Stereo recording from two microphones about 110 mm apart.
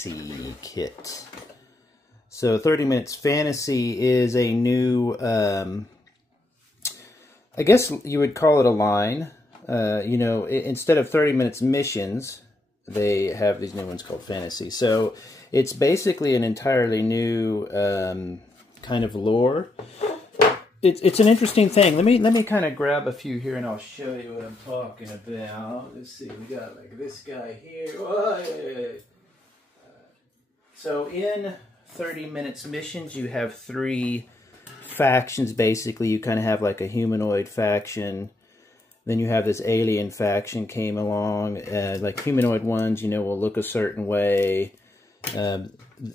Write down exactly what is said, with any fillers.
Kit. So thirty Minutes Fantasy is a new, um, I guess you would call it a line. Uh, you know, it, instead of thirty Minutes Missions, they have these new ones called Fantasy. So it's basically an entirely new um, kind of lore. It's it's an interesting thing. Let me let me kind of grab a few here and I'll show you what I'm talking about. Let's see. We got like this guy here. Oh, yeah, yeah, yeah. So in thirty Minutes Missions, you have three factions, basically. You kind of have like a humanoid faction. Then you have this alien faction came along. Uh, like humanoid ones, you know, will look a certain way. Um,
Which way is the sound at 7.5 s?
25° left (ahead or behind).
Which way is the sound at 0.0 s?
30° left (ahead or behind).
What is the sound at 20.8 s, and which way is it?
Speech, 65° left (ahead or behind).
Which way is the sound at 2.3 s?
30° left (ahead or behind).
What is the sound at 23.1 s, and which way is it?
Speech, centre (ahead or behind).